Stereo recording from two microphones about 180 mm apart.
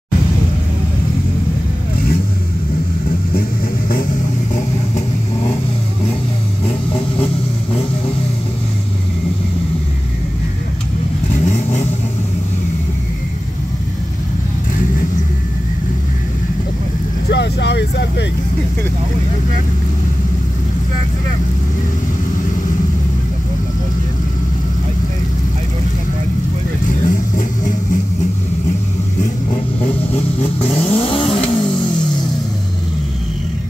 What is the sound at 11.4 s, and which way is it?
Vehicle, 40° left (ahead or behind).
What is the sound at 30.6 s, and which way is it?
Vehicle, 35° left (ahead or behind).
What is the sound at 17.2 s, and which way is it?
Speech, 70° left (ahead or behind).